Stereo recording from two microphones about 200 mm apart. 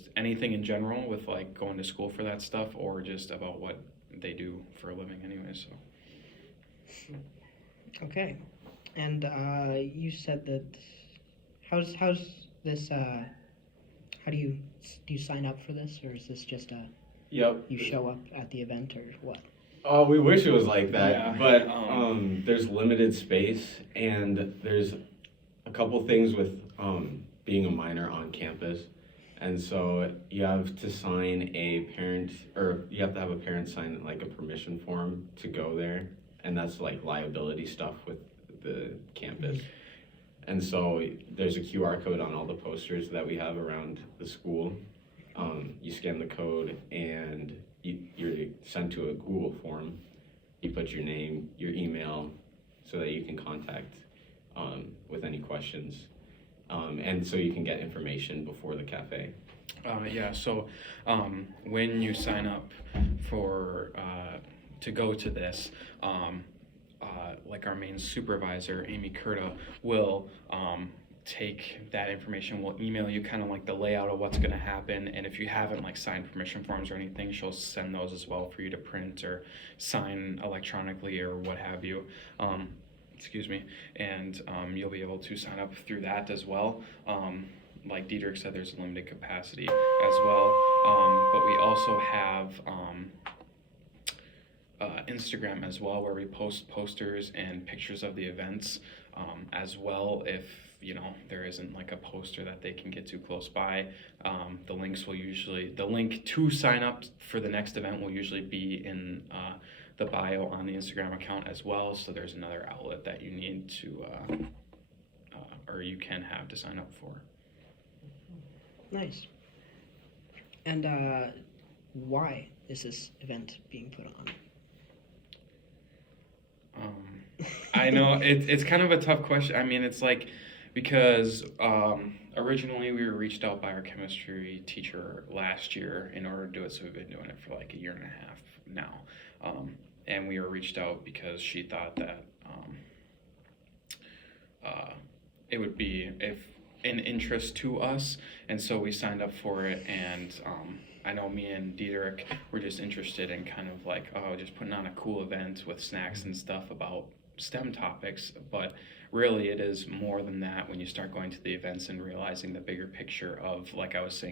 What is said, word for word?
Anything in general with like going to school for that stuff, or just about what they do for a living anyway, so. Okay. And uh, you said that, how's, how's this, uh, how do you, do you sign up for this, or is this just a, yep. you show up at the event, or what? Oh, we wish it was like that, yeah. but um, there's limited space, and there's a couple things with um, being a minor on campus. And so you have to sign a parent, or you have to have a parent sign like a permission form to go there. And that's like liability stuff with the campus. And so there's a Q R code on all the posters that we have around the school. Um, you scan the code and you, you're sent to a Google form. You put your name, your email, so that you can contact um, with any questions. Um, and so you can get information before the cafe. Uh, yeah, so um, when you sign up for uh, to go to this, um, uh, like our main supervisor, Amy Curta, will um, take that information, will email you kind of like the layout of what's going to happen, and if you haven't like signed permission forms or anything, she'll send those as well for you to print or sign electronically or what have you. Um, excuse me, and um, you'll be able to sign up through that as well. Um, like Diedrich said, there's a limited capacity as well, um, but we also have um, uh, Instagram as well, where we post posters and pictures of the events um, as well. If you know there isn't like a poster that they can get to close by, um, the links will usually, the link to sign up for the next event will usually be in uh, the bio on the Instagram account as well, so there's another outlet that you need to, uh, uh, or you can have to sign up for. Nice. And uh, why is this event being put on? Um, I know it, it's kind of a tough question. I mean, it's like, because um, originally we were reached out by our chemistry teacher last year in order to do it, so we've been doing it for like a year and a half now. Um, and we were reached out because she thought that um, uh, it would be if an interest to us, and so we signed up for it. And um, I know me and Diedrich were just interested in kind of like, oh, just putting on a cool event with snacks and stuff about STEM topics, but really it is more than that when you start going to the events and realizing the bigger picture of, like I was saying,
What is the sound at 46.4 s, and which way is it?
Speech, 25° right (ahead or behind).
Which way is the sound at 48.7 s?
30° right (ahead or behind).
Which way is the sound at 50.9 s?
30° right (ahead or behind).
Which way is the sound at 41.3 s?
25° right (ahead or behind).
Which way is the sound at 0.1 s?
40° right (ahead or behind).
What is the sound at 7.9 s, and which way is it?
A man's voice, 45° left (ahead or behind).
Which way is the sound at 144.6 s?
40° right (ahead or behind).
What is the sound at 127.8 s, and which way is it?
A man's voice, 45° right (ahead or behind).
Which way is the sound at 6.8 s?
40° left (ahead or behind).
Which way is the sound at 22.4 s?
30° right (ahead or behind).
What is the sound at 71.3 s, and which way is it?
Speech, 40° right (ahead or behind).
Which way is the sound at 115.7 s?
40° right (ahead or behind).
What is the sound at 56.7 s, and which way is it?
Speech, 30° right (ahead or behind).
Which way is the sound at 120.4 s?
50° left (ahead or behind).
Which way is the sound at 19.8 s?
30° right (ahead or behind).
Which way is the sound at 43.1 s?
30° right (ahead or behind).